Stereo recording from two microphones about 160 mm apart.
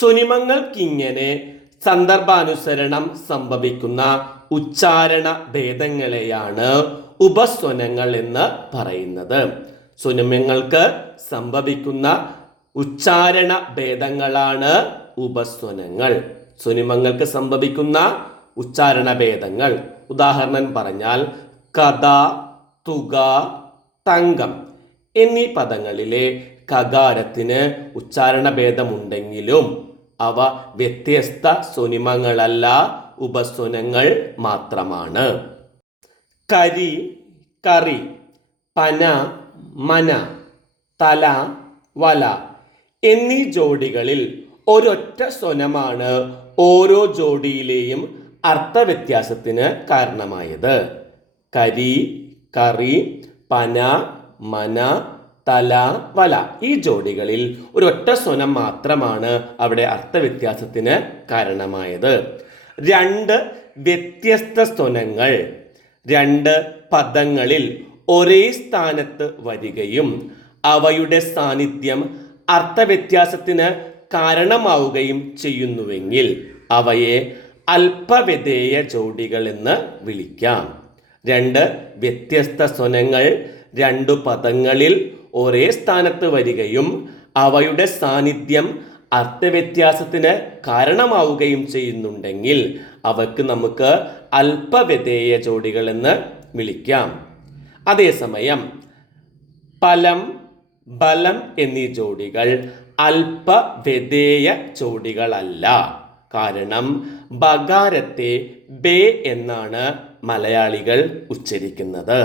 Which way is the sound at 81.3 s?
25° left (ahead or behind).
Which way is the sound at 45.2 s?
20° left (ahead or behind).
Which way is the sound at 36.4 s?
25° left (ahead or behind).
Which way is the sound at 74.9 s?
15° right (ahead or behind).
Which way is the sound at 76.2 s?
25° left (ahead or behind).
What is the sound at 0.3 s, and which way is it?
Speech, 25° left (ahead or behind).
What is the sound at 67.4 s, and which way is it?
A man's voice, 25° left (ahead or behind).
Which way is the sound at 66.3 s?
25° left (ahead or behind).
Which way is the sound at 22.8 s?
25° left (ahead or behind).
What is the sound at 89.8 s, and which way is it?
Speech, 30° left (ahead or behind).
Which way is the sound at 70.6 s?
25° left (ahead or behind).